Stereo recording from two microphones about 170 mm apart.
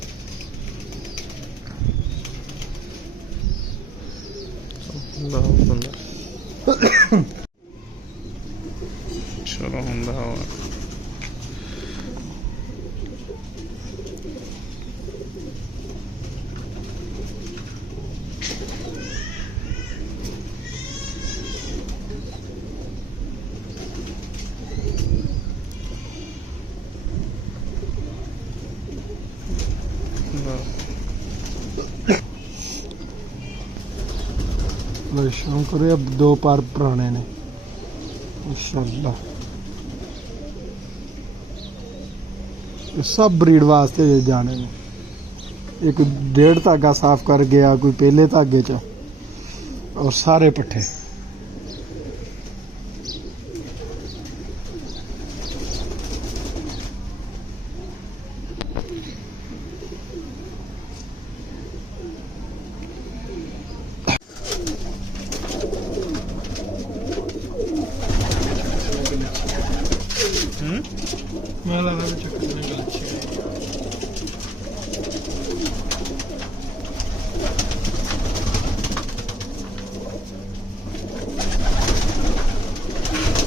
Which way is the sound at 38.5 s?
35° right (ahead or behind).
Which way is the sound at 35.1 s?
30° right (ahead or behind).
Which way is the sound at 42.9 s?
30° right (ahead or behind).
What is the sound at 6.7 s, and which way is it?
Cat, 70° right (ahead or behind).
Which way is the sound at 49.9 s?
40° right (ahead or behind).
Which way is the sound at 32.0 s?
85° right.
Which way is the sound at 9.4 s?
Centre (ahead or behind).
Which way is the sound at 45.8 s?
30° right (ahead or behind).